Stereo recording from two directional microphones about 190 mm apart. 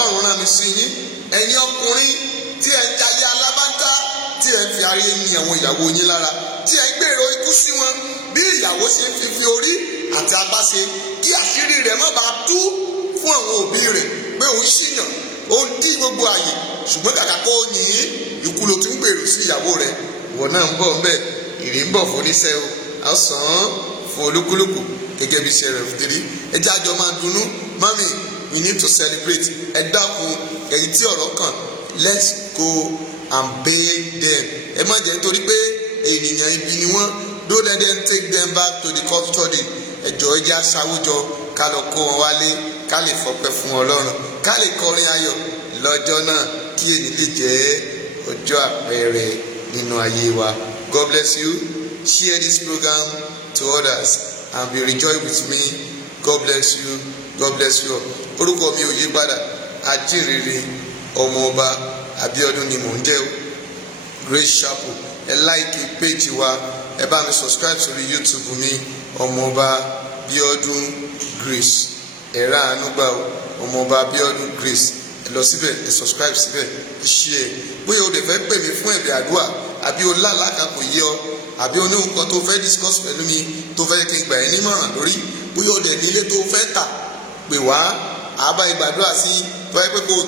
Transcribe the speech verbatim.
Ọlọ́run rán mi sí yín ẹ̀yin ọkùnrin tí ẹ̀ ń jayé alábàtà tí ẹ̀ ń fi ayé ní àwọn ìyàwó yín lára tí ẹ̀ ń gbèrò ikú sí wọn bí ìyàwó ṣe ń fífi orí àti apá ṣe kí àṣírí rẹ̀ má bàa tú fún àwọn òbí rẹ̀ pé òun ṣìyàn ó ń dí gbogbo àyè ṣùgbọ́n kàkà kó yìn ikú ló ti ń gbèrò sí ìyàwó rẹ̀ ìwọ náà ń bọ̀ ńbẹ̀ ìrì ń bọ̀ fún oníṣẹ́ o àsán fún olúkúlùkù gẹ́gẹ́ bí iṣẹ́ rẹ̀ fún tèrí ẹ jẹ́ àjọ máa dunnú mami we need to celebrate ẹ dákun èyí tí ọ̀rọ̀ kàn let's go and bail them ẹ má jẹ́ nítorí pé ènìyàn ibi ni wọ́n don't let them take them back to the custody ẹ jọ̀ọ́ ẹ jẹ́ aṣáwùjọ ká lọ kó wọn wálé ká lè fọpẹ́ fún Ọlọ́run ká lè kọrin ayọ̀ lọ́jọ́ náà kí èyí lè jẹ́ ọjọ́ àpẹẹrẹ nínú ayé wa. God bless you. Share this program to others and be rejoiced with me. God bless you. God bless you. Orúkọ mi ò yí padà. Ajínrere ọmọọba Abíọ́dún ni mò ń jẹ́ o. Grace Chapel. Ẹ like page wa. Ẹ bá mi subscribe sórí YouTube mi. Ọmọọba Abíọ́dún Grace. Ẹ ra àánú gbà o. Ọmọọba Abíọ́dún Grace. Ẹ lọ síbẹ̀, ẹ subscribe síbẹ̀, ẹ share. Bóyá o lè fẹ́ pè mí fún ẹ̀bẹ̀ àdúrà àbí o lálàá kan kò yé ọ àbí o ní nǹkan tó fẹ́ discuss pẹ̀lú mi tó fẹ́ kí n gbà ẹ́ nímọ̀ràn lórí bóyá o dẹ̀ nílé tó fẹ́ tà pè wá àbá ìgbàdúrà sí tó yẹ pé kò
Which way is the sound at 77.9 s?
20° left (ahead or behind).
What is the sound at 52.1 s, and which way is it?
A man's voice, 15° left (ahead or behind).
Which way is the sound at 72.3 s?
15° left (ahead or behind).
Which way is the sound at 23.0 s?
15° left (ahead or behind).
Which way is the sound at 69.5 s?
15° left (ahead or behind).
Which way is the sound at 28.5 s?
15° left (ahead or behind).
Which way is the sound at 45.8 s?
15° left (ahead or behind).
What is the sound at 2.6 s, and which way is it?
Music, 20° left (ahead or behind).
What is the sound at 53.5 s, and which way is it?
A man's voice, 20° left (ahead or behind).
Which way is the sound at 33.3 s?
20° left (ahead or behind).